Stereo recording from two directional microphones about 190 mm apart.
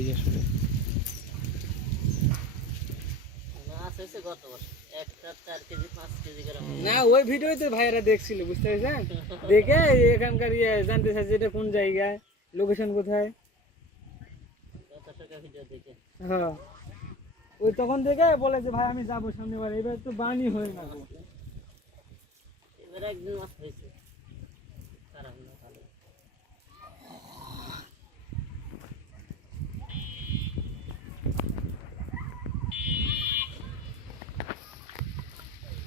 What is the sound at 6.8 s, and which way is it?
Speech, 50° left (ahead or behind).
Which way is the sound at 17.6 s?
40° left (ahead or behind).